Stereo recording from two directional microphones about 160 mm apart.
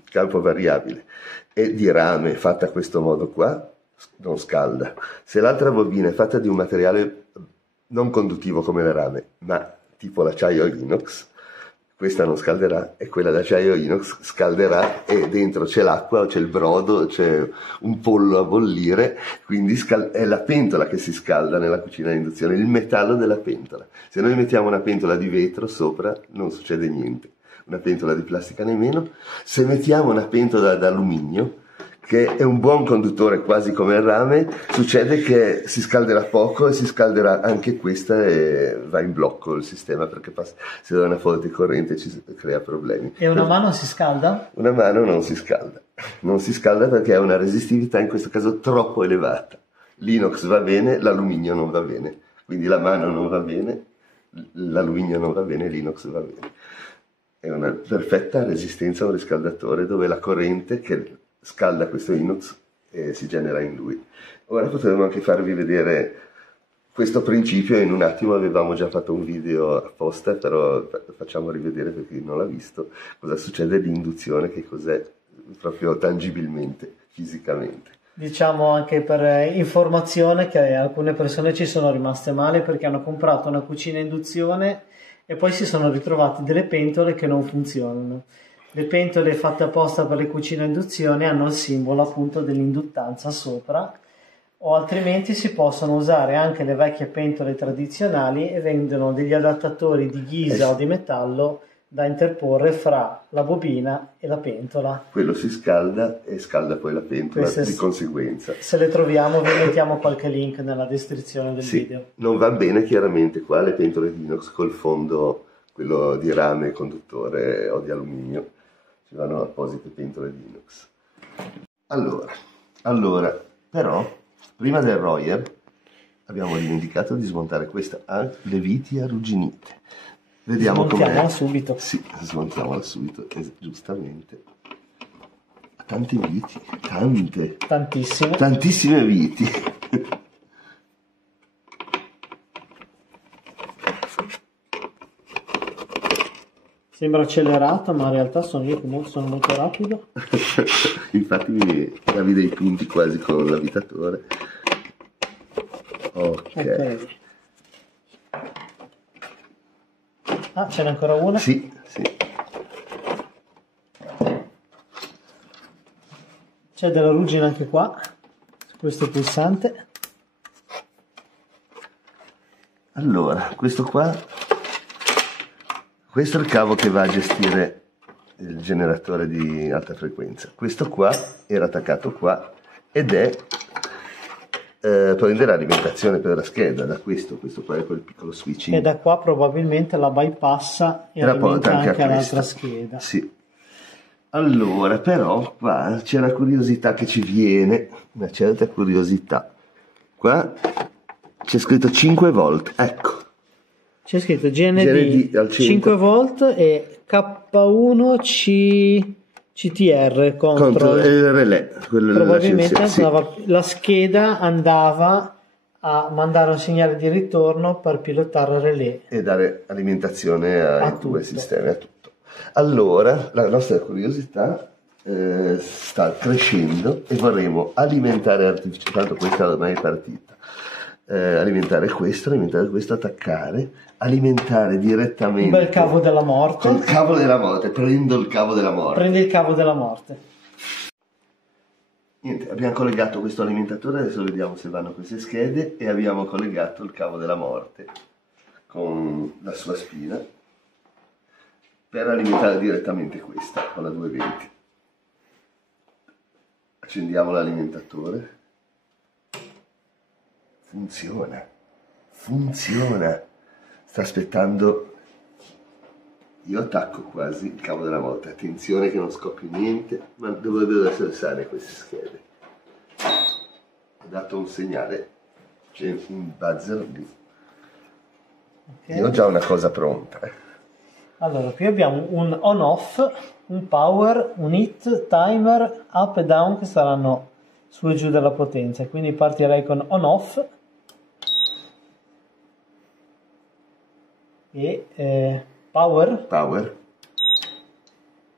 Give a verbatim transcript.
campo variabile, e di rame fatta a questo modo qua, non scalda. Se l'altra bobina è fatta di un materiale non conduttivo come le rame, ma tipo l'acciaio inox, questa non scalderà, e quella d'acciaio inox scalderà, e dentro c'è l'acqua, c'è il brodo, c'è un pollo a bollire, quindi è la pentola che si scalda nella cucina a induzione, il metallo della pentola. Se noi mettiamo una pentola di vetro sopra non succede niente, una pentola di plastica nemmeno. Se mettiamo una pentola d'alluminio, che è un buon conduttore quasi come il rame, succede che si scalderà poco e si scalderà anche questa e va in blocco il sistema, perché passa, se da una fonte corrente ci crea problemi. E una mano si scalda? Una mano non si scalda, non si scalda perché ha una resistività in questo caso troppo elevata. L'inox va bene, l'alluminio non va bene, quindi la mano non va bene, l'alluminio non va bene, l'inox va bene. È una perfetta resistenza a un riscaldatore dove la corrente che scalda questo inox e si genera in lui. Ora potremmo anche farvi vedere questo principio, in un attimo avevamo già fatto un video apposta, però facciamo rivedere per chi non l'ha visto cosa succede di induzione, che cos'è proprio tangibilmente, fisicamente. Diciamo anche per informazione che alcune persone ci sono rimaste male perché hanno comprato una cucina a induzione e poi si sono ritrovati delle pentole che non funzionano. Le pentole fatte apposta per le cucine a induzione hanno il simbolo appunto dell'induttanza sopra, o altrimenti si possono usare anche le vecchie pentole tradizionali e vendono degli adattatori di ghisa o di metallo da interporre fra la bobina e la pentola. Quello si scalda e scalda poi la pentola. Queste di conseguenza. Se le troviamo vi mettiamo qualche link nella descrizione del sì, video. Non va bene chiaramente qua le pentole di inox col fondo, quello di rame conduttore o di alluminio. Ci vanno apposite pentole di inox. Allora, allora, però, prima del royer abbiamo dimenticato di smontare questa, ha le viti arrugginite. Vediamo come. Smontiamola subito. Sì, smontiamola subito, giustamente. Tante viti, tante. Tantissime. Tantissime viti. Sembra accelerato, ma in realtà sono io che sono molto rapido. Infatti davi dei punti quasi con l'avvitatore. Ok. okay. Ah, ce n'è ancora una? Sì, sì. C'è della ruggine anche qua, su questo pulsante. Allora, questo qua... Questo è il cavo che va a gestire il generatore di alta frequenza. Questo qua era attaccato qua ed è eh, prende l'alimentazione per la scheda da questo, questo qua è quel piccolo switching. E da qua probabilmente la bypassa e alimenta anche, anche l'altra scheda. Sì. Allora, però qua c'è una curiosità che ci viene, una certa curiosità. Qua c'è scritto cinque volt, ecco. C'è scritto G N D cinque volt e K uno C T R contro, contro il relè. Probabilmente sì. La scheda andava a mandare un segnale di ritorno per pilotare il relè e dare alimentazione ai a due sistemi, a tutto. Allora la nostra curiosità eh, sta crescendo e vorremmo alimentare artificialmente, tanto questa ormai è partita. Eh, alimentare questo, alimentare questo, attaccare, alimentare direttamente. Un bel cavo della morte. Col cavo della morte, prendo il cavo della morte. Prendi il cavo della morte. Niente, abbiamo collegato questo alimentatore, adesso vediamo se vanno queste schede, e abbiamo collegato il cavo della morte con la sua spina per alimentare direttamente questa con la duecentoventi. Accendiamo l'alimentatore. Funziona, funziona, sta aspettando, io attacco quasi il cavo della morte, attenzione che non scoppi niente, ma dovrebbero essere sane queste schede. Ho dato un segnale, c'è un buzzer lì, okay. Io ho già una cosa pronta. Allora, qui abbiamo un on off, un power, un hit, timer, up e down che saranno su e giù della potenza, quindi partirei con on off. E eh, power. Power.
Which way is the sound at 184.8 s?
Centre (ahead or behind).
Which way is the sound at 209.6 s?
50° left (ahead or behind).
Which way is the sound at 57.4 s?
10° right (ahead or behind).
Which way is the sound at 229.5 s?
15° right (ahead or behind).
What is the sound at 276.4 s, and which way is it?
Speech, centre (ahead or behind).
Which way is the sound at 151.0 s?
15° right (ahead or behind).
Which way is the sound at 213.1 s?
40° left (ahead or behind).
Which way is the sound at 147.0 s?
40° left (ahead or behind).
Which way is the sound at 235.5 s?
40° left (ahead or behind).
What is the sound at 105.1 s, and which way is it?
Speech, 10° left (ahead or behind).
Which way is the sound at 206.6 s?
45° left (ahead or behind).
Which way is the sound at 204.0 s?
45° left (ahead or behind).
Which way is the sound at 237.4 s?
35° right (ahead or behind).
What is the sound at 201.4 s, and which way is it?
Speech, 20° right (ahead or behind).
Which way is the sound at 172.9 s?
15° right (ahead or behind).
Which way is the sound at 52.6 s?
10° left (ahead or behind).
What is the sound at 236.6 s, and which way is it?
Speech, 25° right (ahead or behind).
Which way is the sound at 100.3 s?
60° left (ahead or behind).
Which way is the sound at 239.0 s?
40° left (ahead or behind).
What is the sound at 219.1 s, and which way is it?
Speech, 10° right (ahead or behind).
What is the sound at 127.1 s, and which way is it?
Speech, 15° right (ahead or behind).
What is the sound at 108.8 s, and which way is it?
Speech, 55° left (ahead or behind).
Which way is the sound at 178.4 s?
15° right (ahead or behind).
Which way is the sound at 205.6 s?
45° left (ahead or behind).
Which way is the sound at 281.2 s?
45° left (ahead or behind).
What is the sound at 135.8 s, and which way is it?
Mechanisms, 40° right (ahead or behind).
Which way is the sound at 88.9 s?
70° left (ahead or behind).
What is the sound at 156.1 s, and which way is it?
Speech, 10° right (ahead or behind).